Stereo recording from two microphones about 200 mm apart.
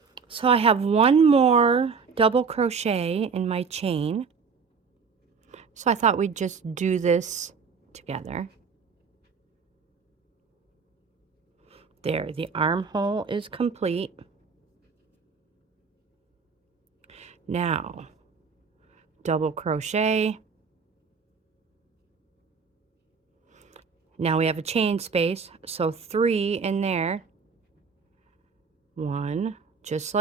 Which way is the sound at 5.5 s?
35° right (ahead or behind).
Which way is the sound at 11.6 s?
30° right (ahead or behind).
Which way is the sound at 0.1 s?
25° right (ahead or behind).